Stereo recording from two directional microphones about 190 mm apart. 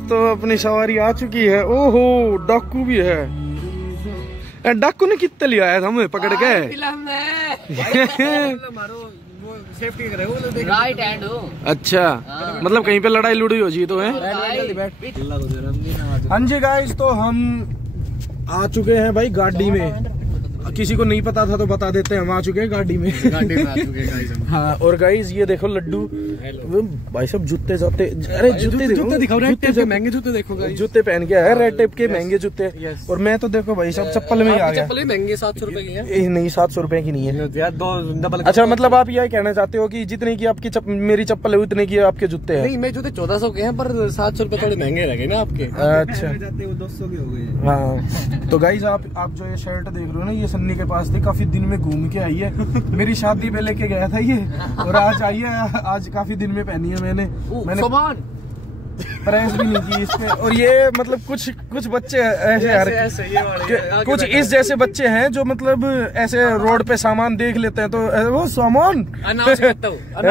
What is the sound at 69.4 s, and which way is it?
Speech, 5° left (ahead or behind).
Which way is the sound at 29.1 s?
50° left (ahead or behind).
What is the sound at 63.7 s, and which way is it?
Speech, centre (ahead or behind).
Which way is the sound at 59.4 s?
10° left (ahead or behind).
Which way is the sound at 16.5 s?
25° left (ahead or behind).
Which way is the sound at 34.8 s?
60° left (ahead or behind).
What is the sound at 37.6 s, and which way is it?
Speech, 15° left (ahead or behind).